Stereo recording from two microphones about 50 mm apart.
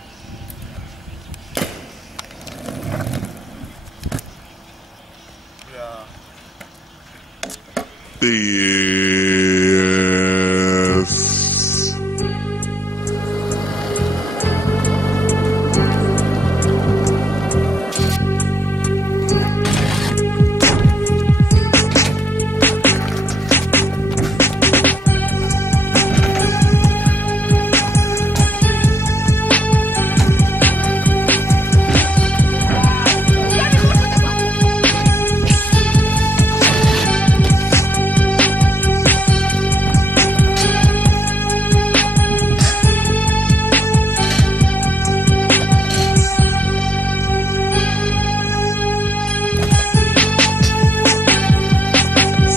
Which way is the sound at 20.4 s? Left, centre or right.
Left.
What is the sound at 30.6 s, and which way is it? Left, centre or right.
Music, left.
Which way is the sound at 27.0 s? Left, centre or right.
Left.